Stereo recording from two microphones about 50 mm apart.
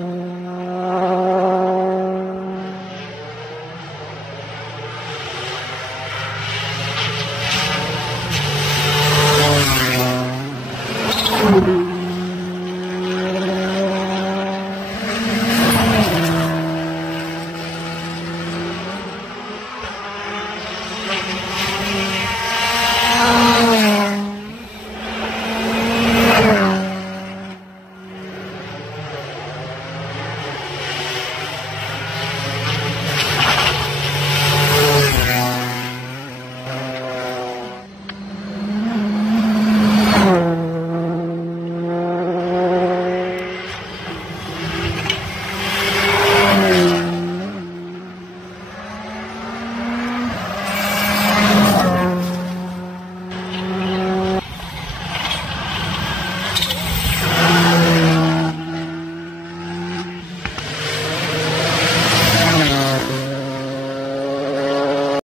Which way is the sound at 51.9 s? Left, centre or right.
Centre.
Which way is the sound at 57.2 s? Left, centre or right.
Centre.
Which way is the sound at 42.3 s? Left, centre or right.
Right.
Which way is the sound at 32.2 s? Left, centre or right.
Centre.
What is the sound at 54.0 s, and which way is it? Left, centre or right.
Vehicle, centre.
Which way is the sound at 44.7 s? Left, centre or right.
Centre.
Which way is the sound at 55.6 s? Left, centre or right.
Centre.